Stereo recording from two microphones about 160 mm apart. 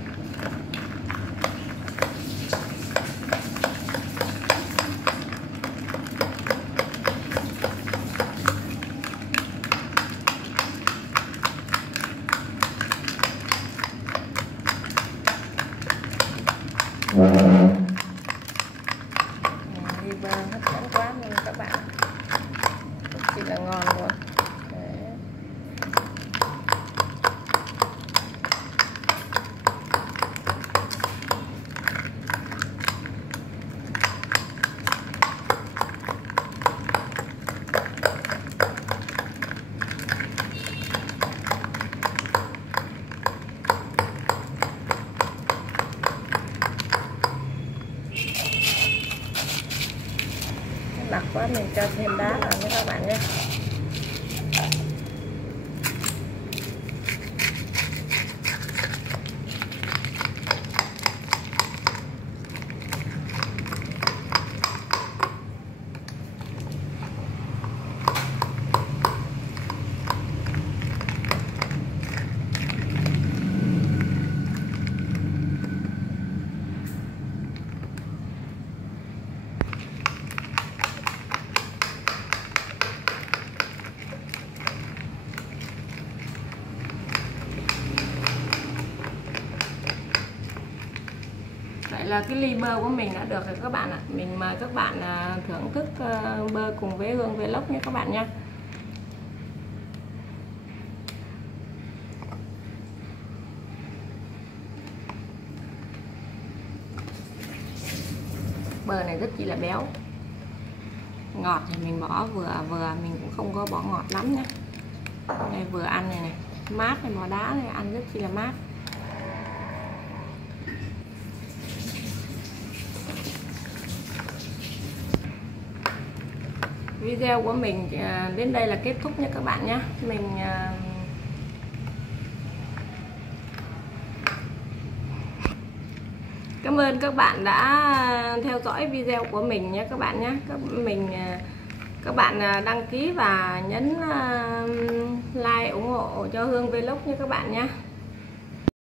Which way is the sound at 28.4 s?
25° left (ahead or behind).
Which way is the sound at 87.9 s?
15° left (ahead or behind).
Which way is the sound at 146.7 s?
20° left (ahead or behind).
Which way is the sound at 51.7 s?
5° left (ahead or behind).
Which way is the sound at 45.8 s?
20° left (ahead or behind).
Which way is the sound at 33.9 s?
15° left (ahead or behind).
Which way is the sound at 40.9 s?
15° left (ahead or behind).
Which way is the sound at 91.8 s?
20° left (ahead or behind).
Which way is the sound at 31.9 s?
15° left (ahead or behind).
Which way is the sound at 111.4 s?
25° left (ahead or behind).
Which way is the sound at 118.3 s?
20° left (ahead or behind).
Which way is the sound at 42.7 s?
15° left (ahead or behind).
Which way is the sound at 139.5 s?
20° left (ahead or behind).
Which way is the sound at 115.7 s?
25° left (ahead or behind).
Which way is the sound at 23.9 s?
20° left (ahead or behind).